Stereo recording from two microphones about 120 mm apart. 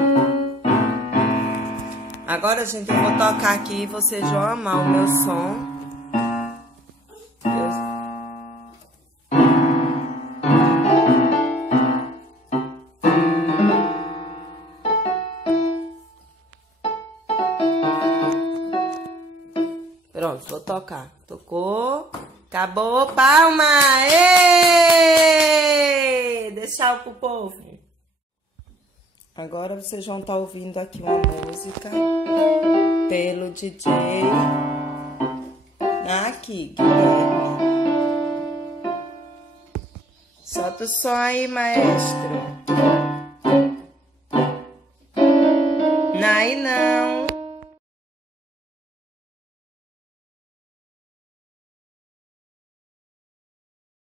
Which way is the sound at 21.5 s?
15° right (ahead or behind).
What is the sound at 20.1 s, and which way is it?
Speech, 5° right (ahead or behind).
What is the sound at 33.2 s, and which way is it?
Music, 90° left.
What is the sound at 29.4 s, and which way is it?
Speech, 40° left (ahead or behind).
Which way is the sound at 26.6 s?
40° right (ahead or behind).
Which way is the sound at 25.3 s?
5° right (ahead or behind).